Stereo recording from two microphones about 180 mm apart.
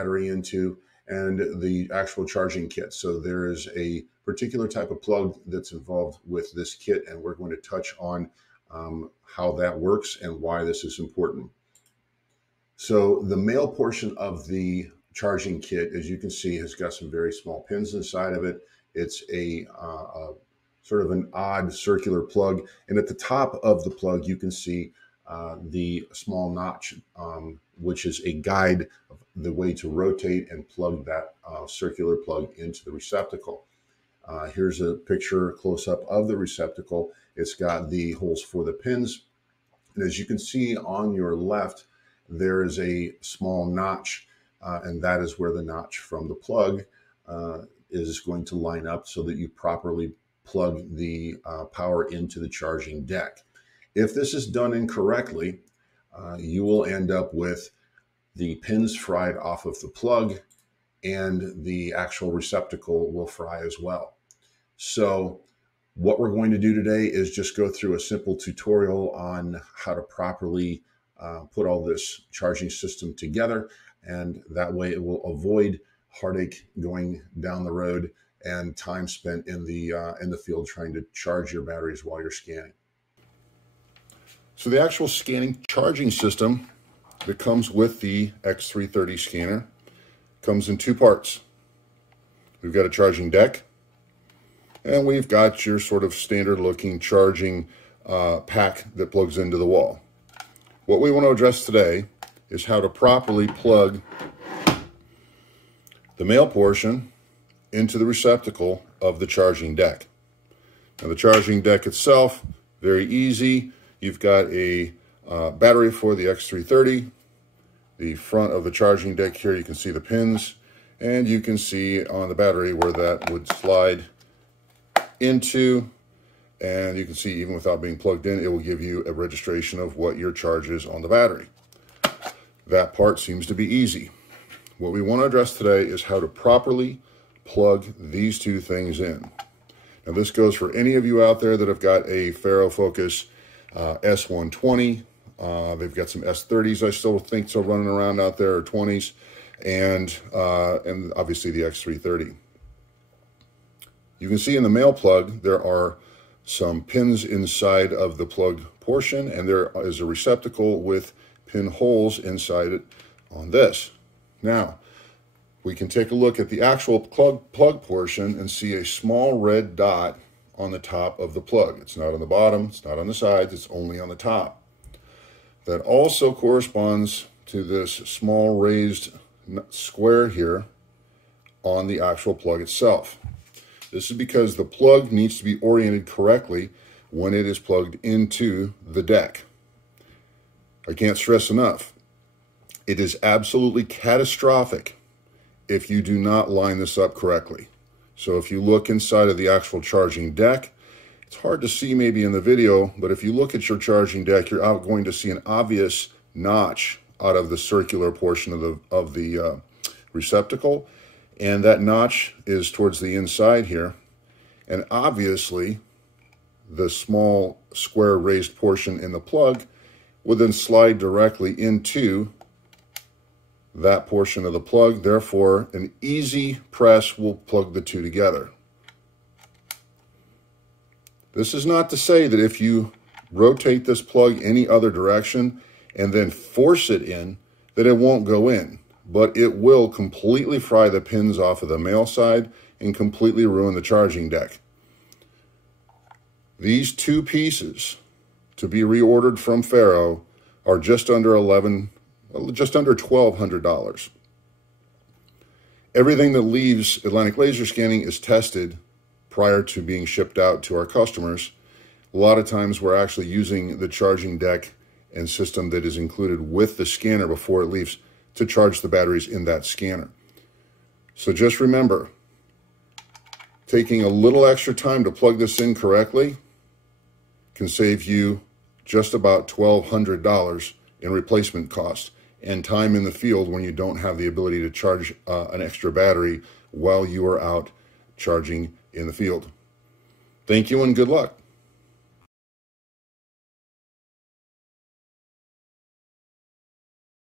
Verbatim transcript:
battery into, and the actual charging kit. So there is a particular type of plug that's involved with this kit, and we're going to touch on um, how that works and why this is important. So the male portion of the charging kit, as you can see, has got some very small pins inside of it. It's a, uh, a sort of an odd circular plug, and at the top of the plug you can see uh, the small notch, um, which is a guide of the way to rotate and plug that uh, circular plug into the receptacle. Uh, here's a picture, a close-up of the receptacle. It's got the holes for the pins, and as you can see on your left, there is a small notch, uh, and that is where the notch from the plug uh, is going to line up so that you properly plug the uh, power into the charging deck. If this is done incorrectly, uh, you will end up with the pins fried off of the plug, and the actual receptacle will fry as well. So what we're going to do today is just go through a simple tutorial on how to properly uh, put all this charging system together, and that way it will avoid heartache going down the road and time spent in the uh, in the field trying to charge your batteries while you're scanning. So the actual scanning charging system that comes with the X three thirty scanner comes in two parts. We've got a charging deck, and we've got your sort of standard looking charging uh, pack that plugs into the wall. What we want to address today is how to properly plug the male portion into the receptacle of the charging deck. Now the charging deck itself, very easy. You've got a uh, battery for the X three thirty. The front of the charging deck here, you can see the pins, and you can see on the battery where that would slide into, and you can see even without being plugged in, it will give you a registration of what your charge is on the battery. That part seems to be easy. What we want to address today is how to properly plug these two things in. Now this goes for any of you out there that have got a Ferrofocus uh, S one twenty. Uh, they've got some S thirties I still think so running around out there, or twenties, and, uh, and obviously the X three thirty. You can see in the male plug there are some pins inside of the plug portion, and there is a receptacle with pin holes inside it on this. Now, we can take a look at the actual plug, plug portion and see a small red dot on the top of the plug. It's not on the bottom, it's not on the sides, it's only on the top. That also corresponds to this small raised square here on the actual plug itself. This is because the plug needs to be oriented correctly when it is plugged into the deck. I can't stress enough, it is absolutely catastrophic if you do not line this up correctly. So if you look inside of the actual charging deck, it's hard to see maybe in the video, but if you look at your charging deck, you're out going to see an obvious notch out of the circular portion of the, of the uh, receptacle. And that notch is towards the inside here. And obviously, the small square raised portion in the plug will then slide directly into that portion of the plug. Therefore, an easy press will plug the two together. This is not to say that if you rotate this plug any other direction and then force it in, that it won't go in, but it will completely fry the pins off of the male side and completely ruin the charging deck. These two pieces, to be reordered from Ferro, are just under eleven, just under twelve hundred dollars. Everything that leaves Atlantic Laser Scanning is tested prior to being shipped out to our customers. A lot of times we're actually using the charging deck and system that is included with the scanner before it leaves to charge the batteries in that scanner. So just remember, taking a little extra time to plug this in correctly can save you just about twelve hundred dollars in replacement cost and time in the field when you don't have the ability to charge uh, an extra battery while you are out charging in the field. Thank you and good luck.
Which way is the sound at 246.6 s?
45° right (ahead or behind).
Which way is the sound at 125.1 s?
40° right (ahead or behind).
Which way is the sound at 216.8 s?
45° right (ahead or behind).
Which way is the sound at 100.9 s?
45° right (ahead or behind).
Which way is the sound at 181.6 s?
40° right (ahead or behind).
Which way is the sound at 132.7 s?
45° right (ahead or behind).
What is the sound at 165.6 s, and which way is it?
Speech, 45° right (ahead or behind).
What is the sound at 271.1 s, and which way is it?
Speech, 45° right (ahead or behind).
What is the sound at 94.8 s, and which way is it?
Speech, 40° right (ahead or behind).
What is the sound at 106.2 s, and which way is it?
Speech, 40° right (ahead or behind).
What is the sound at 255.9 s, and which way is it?
Speech, 45° right (ahead or behind).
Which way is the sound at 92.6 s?
40° right (ahead or behind).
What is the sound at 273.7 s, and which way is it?
Speech, 45° right (ahead or behind).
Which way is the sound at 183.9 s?
45° right (ahead or behind).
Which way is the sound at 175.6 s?
40° right (ahead or behind).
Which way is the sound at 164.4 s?
45° right (ahead or behind).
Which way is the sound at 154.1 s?
45° right (ahead or behind).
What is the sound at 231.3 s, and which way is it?
Speech, 40° right (ahead or behind).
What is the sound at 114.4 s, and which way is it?
Speech, 40° right (ahead or behind).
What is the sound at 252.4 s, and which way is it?
Speech, 45° right (ahead or behind).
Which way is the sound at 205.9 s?
45° right (ahead or behind).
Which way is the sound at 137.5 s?
40° right (ahead or behind).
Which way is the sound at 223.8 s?
40° right (ahead or behind).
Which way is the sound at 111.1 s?
45° right (ahead or behind).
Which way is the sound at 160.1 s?
45° right (ahead or behind).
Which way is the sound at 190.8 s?
40° right (ahead or behind).